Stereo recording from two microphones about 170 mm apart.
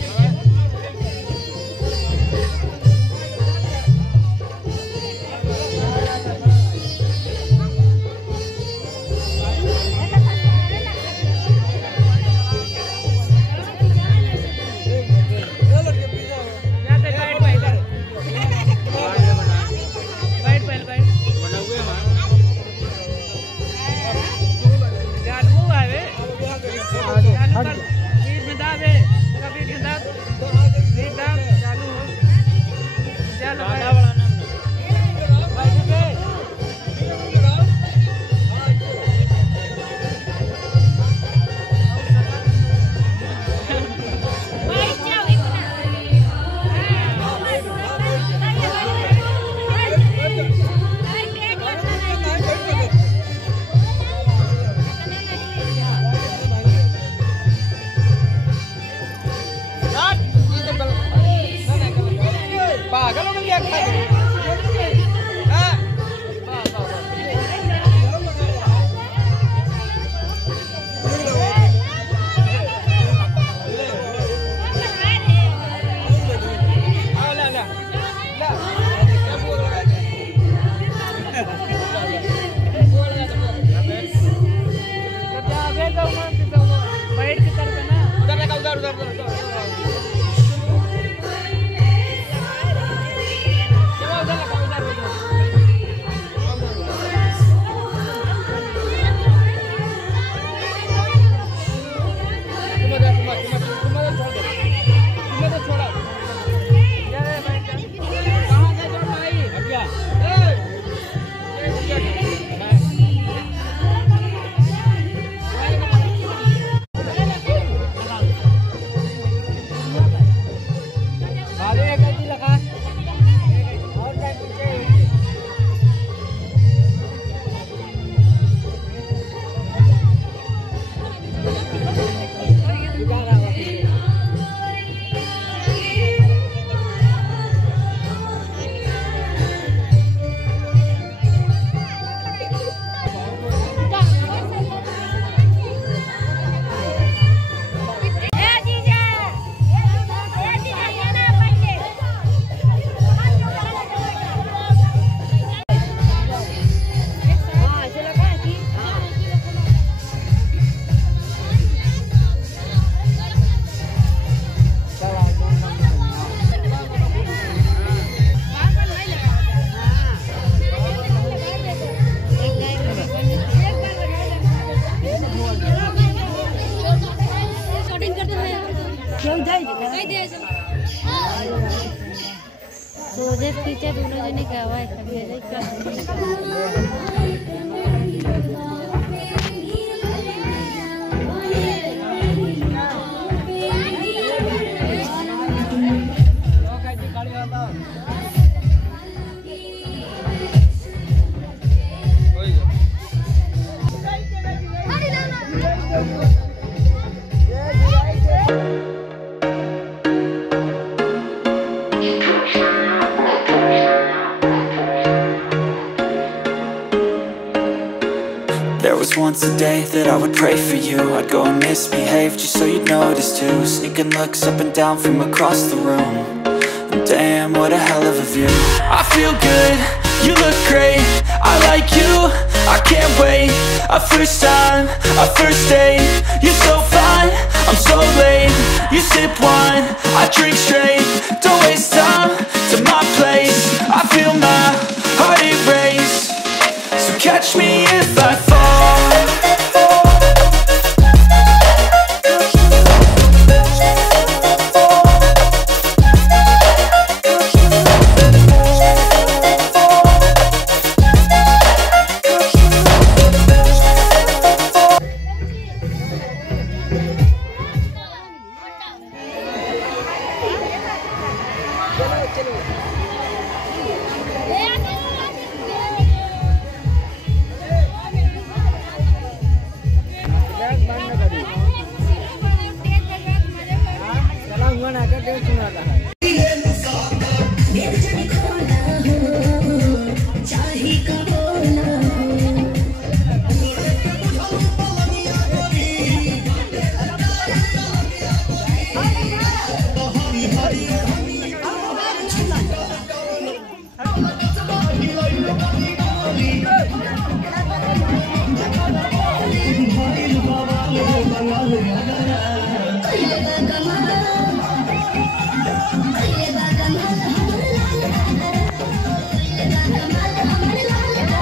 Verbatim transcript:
Não, Sojat पीछे दोनों जने क्या हुआ है There was once a day that I would pray for you. I'd go and misbehave just so you'd notice too. Sneaking looks up and down from across the room. And damn, what a hell of a view. I feel good, you look great, I like you, I can't wait. A first time, a first date, you're so fine, I'm so late. You sip wine, I drink straight, don't waste time to my place. I feel my heart erase, so catch me if I fall.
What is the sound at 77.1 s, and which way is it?
Music, 45° left (ahead or behind).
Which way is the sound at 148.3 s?
55° left (ahead or behind).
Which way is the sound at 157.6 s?
50° left (ahead or behind).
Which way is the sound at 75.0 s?
50° left (ahead or behind).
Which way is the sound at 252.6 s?
Centre (ahead or behind).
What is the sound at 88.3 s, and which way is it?
Music, 5° left (ahead or behind).